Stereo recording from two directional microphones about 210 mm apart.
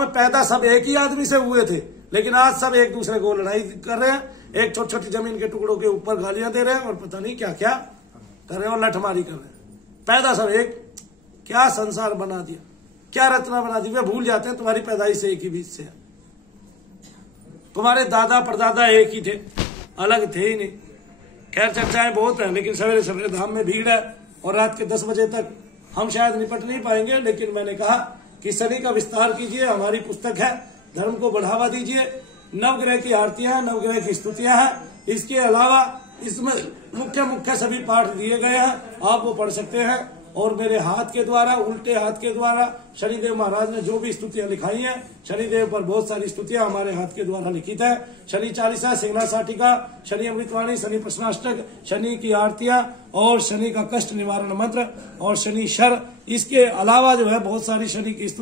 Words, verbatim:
पैदा सब एक ही आदमी से हुए थे, लेकिन आज सब एक दूसरे को लड़ाई कर रहे हैं, एक छोटी छोटी जमीन के टुकड़ों के ऊपर गालियां दे रहे हैं और पता नहीं क्या क्या कर रहे हैं और लठमारी कर रहे हैं। पैदा सब एक, क्या संसार बना दिया, क्या रचना बना दी। वे भूल जाते हैं तुम्हारी पैदाइश एक ही बीच से है, तुम्हारे दादा परदादा एक ही थे, अलग थे ही नहीं। खैर चर्चाएं बहुत हैं, लेकिन सवेरे सवेरे धाम में भीड़ है और रात के दस बजे तक हम शायद निपट नहीं पाएंगे। लेकिन मैंने कहा कि शनि का विस्तार कीजिए, हमारी पुस्तक है, धर्म को बढ़ावा दीजिए। नवग्रह की आरतियां हैं, नवग्रह की स्तुतियां हैं, इसके अलावा इसमें मुख्य मुख्य सभी पाठ दिए गए हैं, आप वो पढ़ सकते हैं। और मेरे हाथ के द्वारा, उल्टे हाथ के द्वारा शनिदेव महाराज ने जो भी स्तुतियां लिखाई हैं, शनिदेव पर बहुत सारी स्तुतियां हमारे हाथ के द्वारा लिखित है। शनि चालीसा, सिंगना साटिका, शनि अमृतवाणी, शनि प्रश्नाष्टक, शनि की आरतियां और शनि का कष्ट निवारण मंत्र और शनि शर, इसके अलावा जो है बहुत सारी शनि की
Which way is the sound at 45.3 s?
20° right (ahead or behind).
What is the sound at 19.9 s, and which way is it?
A man's voice, 25° right (ahead or behind).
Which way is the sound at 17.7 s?
20° right (ahead or behind).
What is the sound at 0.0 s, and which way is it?
A man's voice, 15° right (ahead or behind).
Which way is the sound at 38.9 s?
25° right (ahead or behind).